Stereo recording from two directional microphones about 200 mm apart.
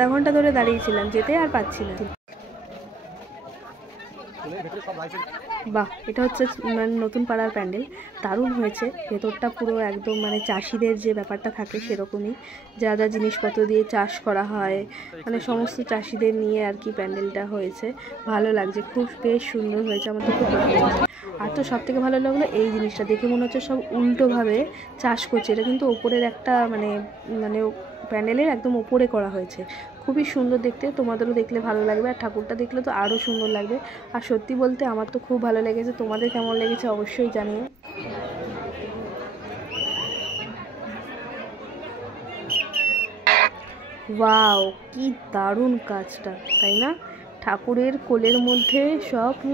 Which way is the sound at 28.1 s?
5° right (ahead or behind).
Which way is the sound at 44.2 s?
10° right (ahead or behind).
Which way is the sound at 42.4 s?
50° right (ahead or behind).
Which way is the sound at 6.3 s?
5° left (ahead or behind).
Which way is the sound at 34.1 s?
Centre (ahead or behind).